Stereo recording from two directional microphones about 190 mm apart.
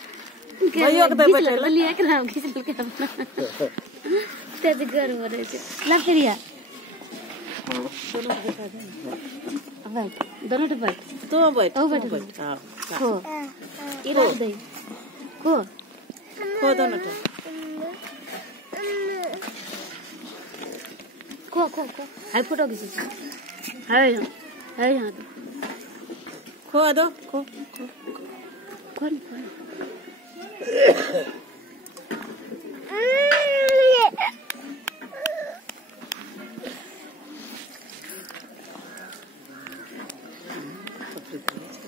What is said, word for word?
भैया के दे बैठे लिया के नाम खींच के अपना तेज घर हो रहे थे लग रिया दोनों बैठा दे अब दोनों तो बैठ तो बैठ ओ बैठ हां को इरा दे को को दोनों तो को को को हाय फोटो खींच हाय हाय यहां को दो को कौन कौन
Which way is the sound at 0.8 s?
20° right (ahead or behind).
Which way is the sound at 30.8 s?
15° right (ahead or behind).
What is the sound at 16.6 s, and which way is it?
Speech, 35° right (ahead or behind).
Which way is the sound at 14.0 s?
30° right (ahead or behind).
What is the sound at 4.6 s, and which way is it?
Speech, 40° right (ahead or behind).